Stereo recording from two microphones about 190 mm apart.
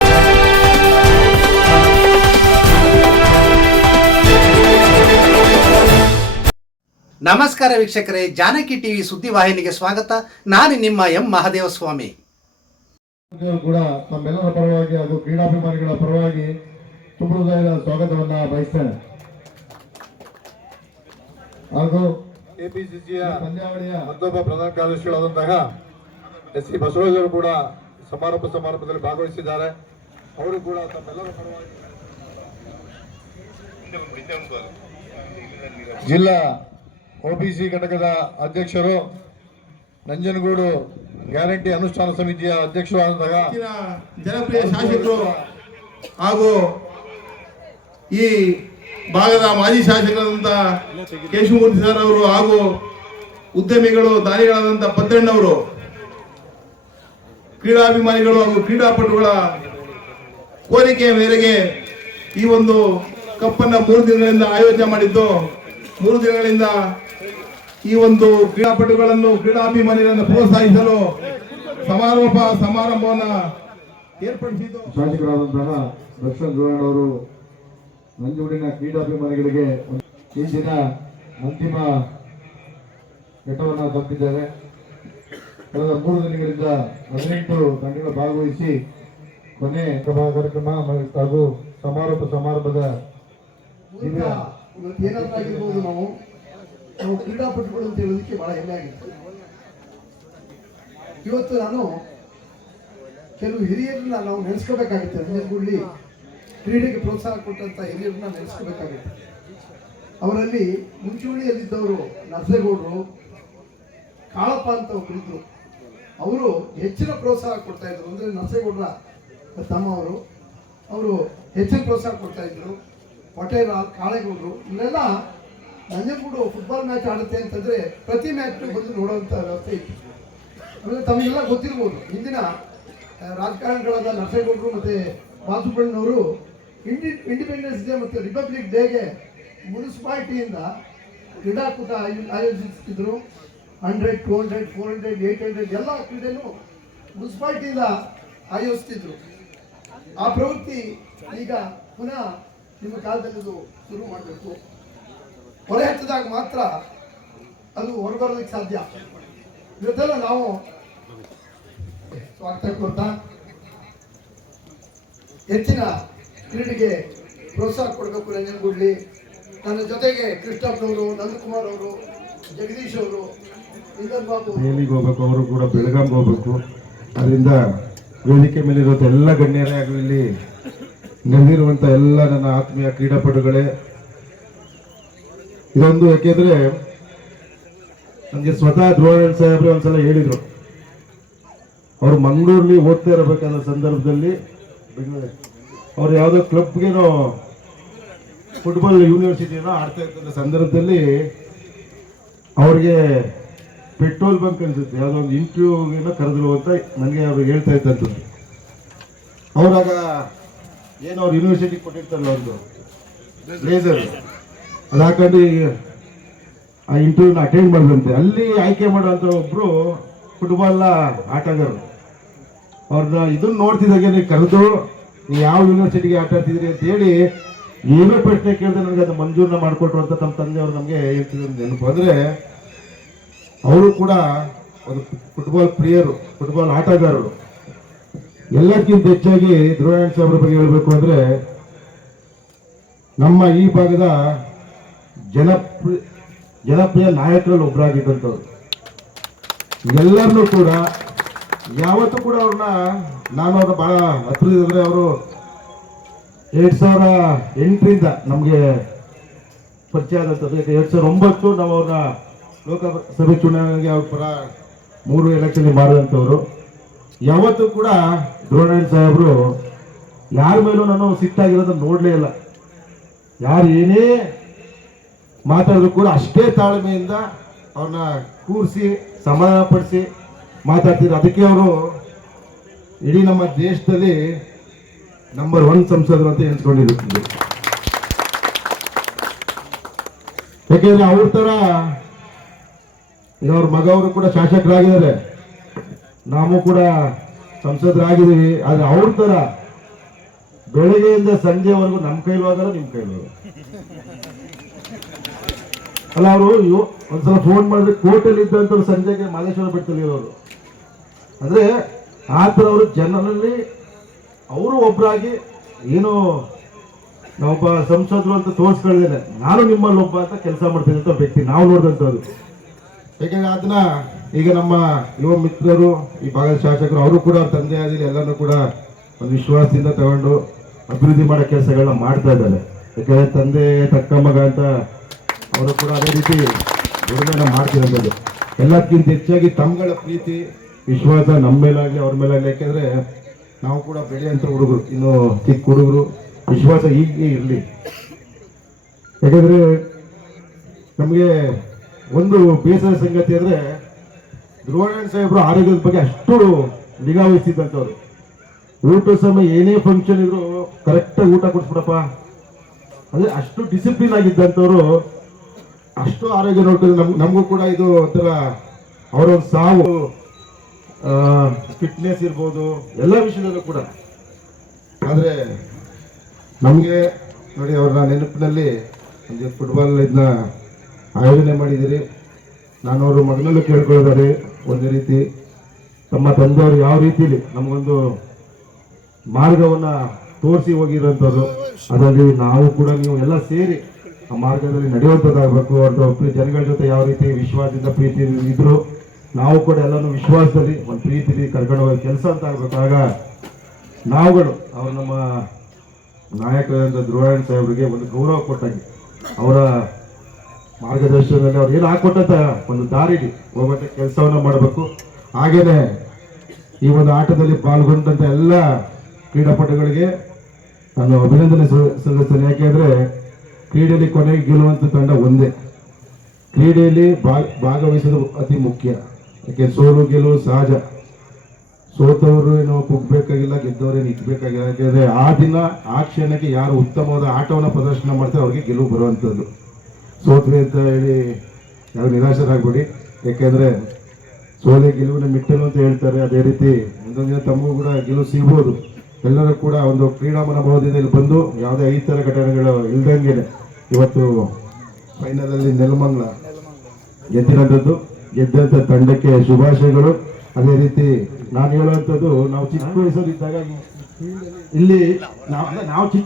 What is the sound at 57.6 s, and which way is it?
A man's voice, 5° right (ahead or behind).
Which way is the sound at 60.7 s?
5° right (ahead or behind).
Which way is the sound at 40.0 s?
60° left (ahead or behind).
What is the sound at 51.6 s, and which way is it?
A man's voice, 5° right (ahead or behind).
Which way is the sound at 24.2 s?
65° left (ahead or behind).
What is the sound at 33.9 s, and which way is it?
A man's voice, 55° left (ahead or behind).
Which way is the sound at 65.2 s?
Centre (ahead or behind).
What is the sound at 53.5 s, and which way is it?
A man's voice, centre (ahead or behind).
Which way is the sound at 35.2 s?
55° left (ahead or behind).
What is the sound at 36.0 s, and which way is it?
A man's voice, 55° left (ahead or behind).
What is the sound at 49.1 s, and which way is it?
A man's voice, 5° right (ahead or behind).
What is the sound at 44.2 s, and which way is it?
A man's voice, 5° right (ahead or behind).